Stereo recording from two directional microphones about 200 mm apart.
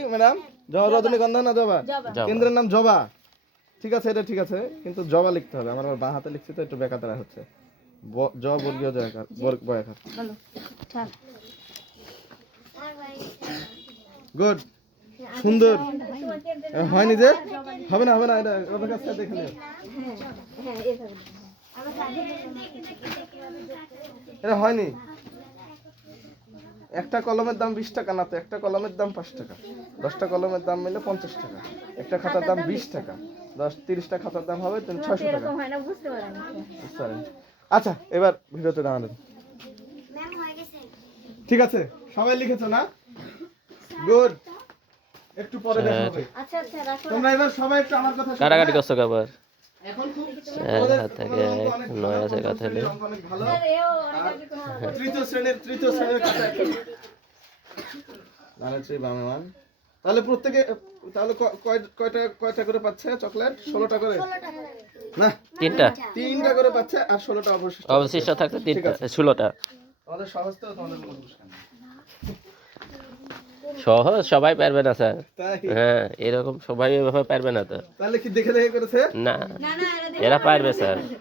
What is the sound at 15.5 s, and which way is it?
Speech, 45° left (ahead or behind).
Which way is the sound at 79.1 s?
5° left (ahead or behind).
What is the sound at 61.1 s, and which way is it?
Speech, 60° left (ahead or behind).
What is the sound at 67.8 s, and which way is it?
Speech, centre (ahead or behind).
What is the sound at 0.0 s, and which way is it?
A man's voice, 40° left (ahead or behind).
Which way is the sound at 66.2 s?
60° left (ahead or behind).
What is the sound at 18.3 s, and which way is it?
Speech, 55° left (ahead or behind).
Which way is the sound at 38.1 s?
15° left (ahead or behind).